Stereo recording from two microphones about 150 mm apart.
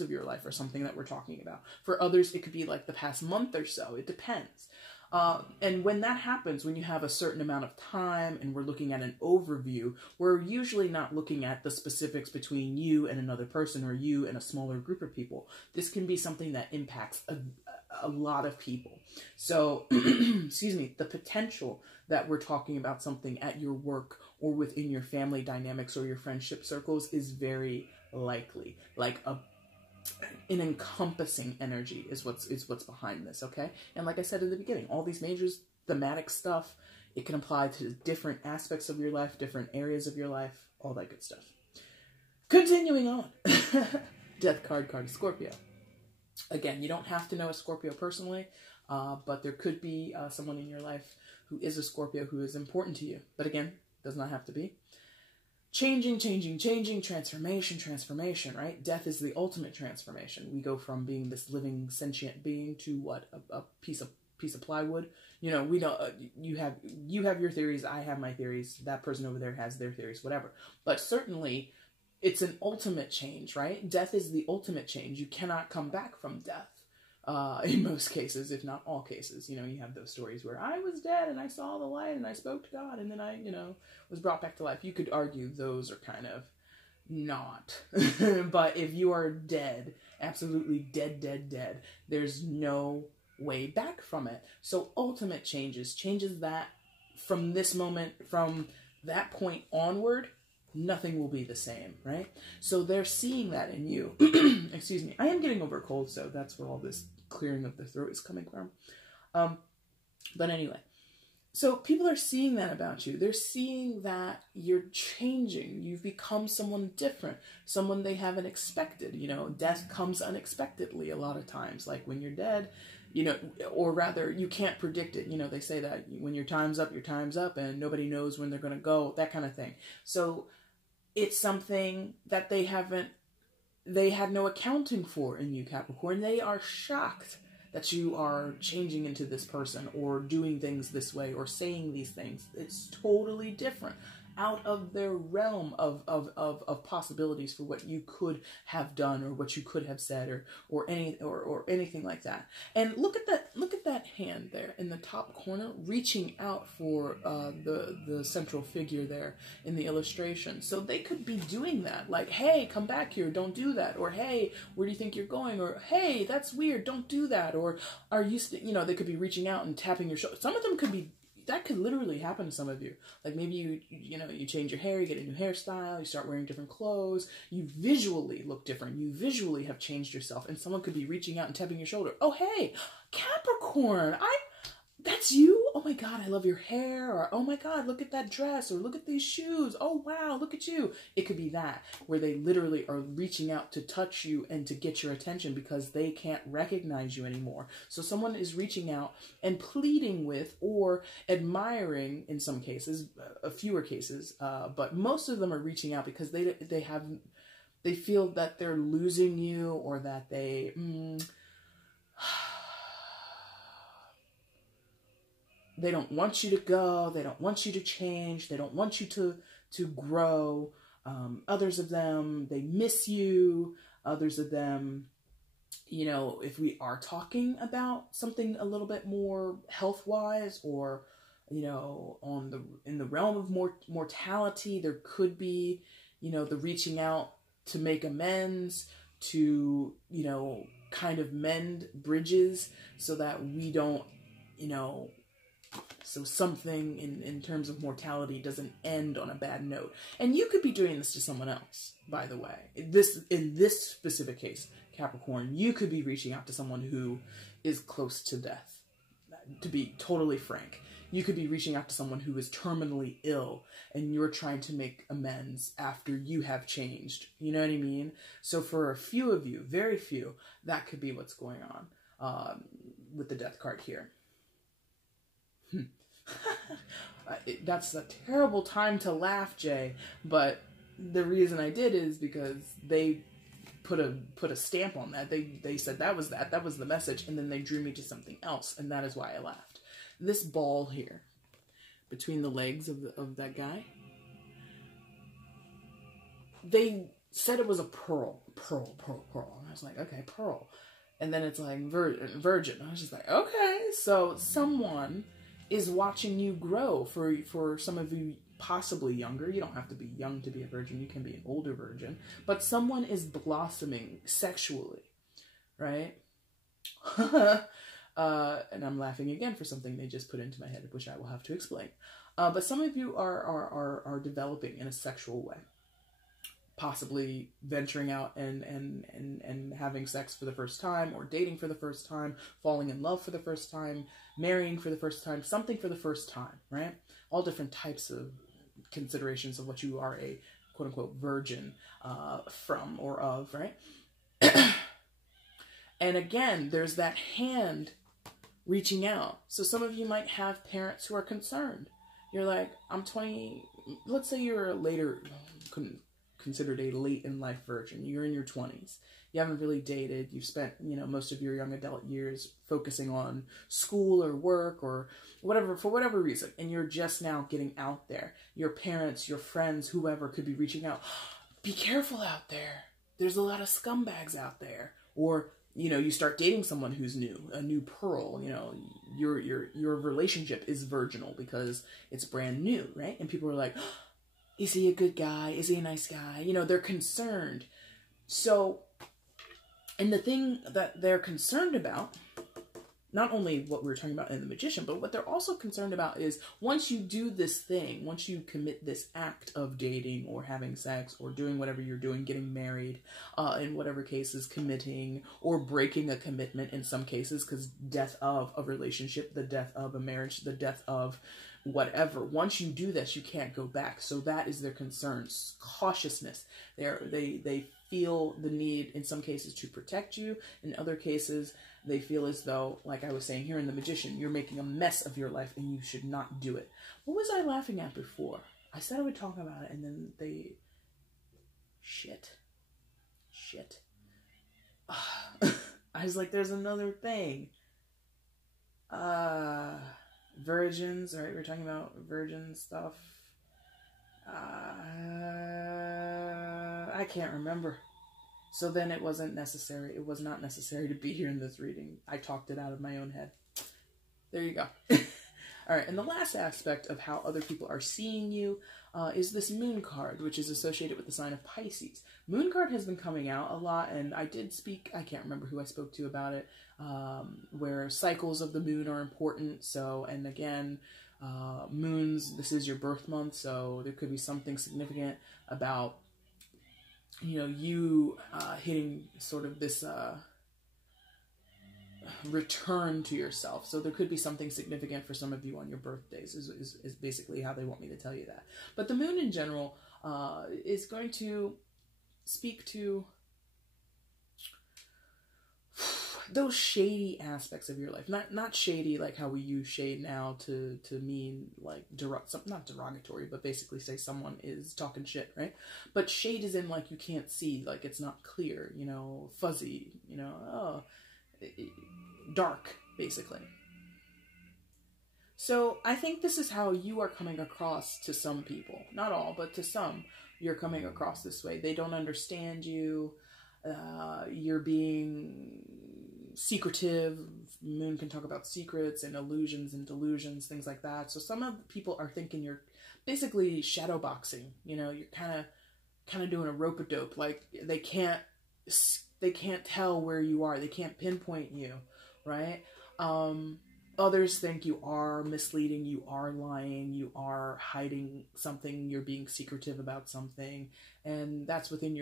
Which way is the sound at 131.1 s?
30° left (ahead or behind).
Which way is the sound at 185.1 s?
30° left (ahead or behind).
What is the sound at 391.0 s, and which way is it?
Speech, 25° left (ahead or behind).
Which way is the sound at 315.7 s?
30° left (ahead or behind).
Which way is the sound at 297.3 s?
35° left (ahead or behind).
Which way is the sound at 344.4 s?
30° left (ahead or behind).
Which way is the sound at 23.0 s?
30° left (ahead or behind).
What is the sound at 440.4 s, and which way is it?
Speech, 25° left (ahead or behind).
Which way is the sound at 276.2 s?
30° left (ahead or behind).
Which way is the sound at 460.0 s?
30° left (ahead or behind).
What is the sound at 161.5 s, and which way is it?
Speech, 30° left (ahead or behind).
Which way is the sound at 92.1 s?
30° left (ahead or behind).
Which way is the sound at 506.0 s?
30° left (ahead or behind).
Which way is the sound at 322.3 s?
30° left (ahead or behind).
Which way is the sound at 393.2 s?
35° left (ahead or behind).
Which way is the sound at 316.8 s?
30° left (ahead or behind).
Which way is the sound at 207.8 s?
30° left (ahead or behind).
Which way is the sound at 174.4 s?
30° left (ahead or behind).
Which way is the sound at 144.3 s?
25° left (ahead or behind).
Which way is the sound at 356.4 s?
30° left (ahead or behind).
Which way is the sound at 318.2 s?
30° left (ahead or behind).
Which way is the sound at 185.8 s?
30° left (ahead or behind).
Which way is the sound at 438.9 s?
25° left (ahead or behind).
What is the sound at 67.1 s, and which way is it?
Speech, 30° left (ahead or behind).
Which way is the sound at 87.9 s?
25° left (ahead or behind).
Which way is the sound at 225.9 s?
30° left (ahead or behind).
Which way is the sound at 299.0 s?
35° left (ahead or behind).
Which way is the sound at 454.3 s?
30° left (ahead or behind).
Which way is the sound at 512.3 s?
30° left (ahead or behind).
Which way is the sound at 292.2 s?
45° left (ahead or behind).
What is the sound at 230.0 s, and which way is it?
Speech, 30° left (ahead or behind).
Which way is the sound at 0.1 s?
25° left (ahead or behind).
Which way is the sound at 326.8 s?
30° left (ahead or behind).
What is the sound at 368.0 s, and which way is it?
Speech, 30° left (ahead or behind).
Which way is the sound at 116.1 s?
35° left (ahead or behind).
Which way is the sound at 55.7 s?
30° left (ahead or behind).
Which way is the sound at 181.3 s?
35° left (ahead or behind).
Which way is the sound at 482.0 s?
25° left (ahead or behind).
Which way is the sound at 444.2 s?
25° left (ahead or behind).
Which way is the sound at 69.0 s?
30° left (ahead or behind).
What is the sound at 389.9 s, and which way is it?
Speech, 30° left (ahead or behind).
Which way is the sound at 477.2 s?
25° left (ahead or behind).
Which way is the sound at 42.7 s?
30° left (ahead or behind).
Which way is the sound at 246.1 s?
30° left (ahead or behind).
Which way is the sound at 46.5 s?
25° left (ahead or behind).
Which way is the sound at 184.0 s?
35° left (ahead or behind).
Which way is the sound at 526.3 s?
30° left (ahead or behind).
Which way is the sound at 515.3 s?
30° left (ahead or behind).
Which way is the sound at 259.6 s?
30° left (ahead or behind).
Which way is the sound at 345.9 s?
30° left (ahead or behind).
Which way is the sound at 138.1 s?
30° left (ahead or behind).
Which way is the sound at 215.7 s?
30° left (ahead or behind).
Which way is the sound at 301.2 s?
30° left (ahead or behind).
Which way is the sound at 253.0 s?
25° left (ahead or behind).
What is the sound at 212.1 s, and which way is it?
Gasp, 30° left (ahead or behind).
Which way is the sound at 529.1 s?
30° left (ahead or behind).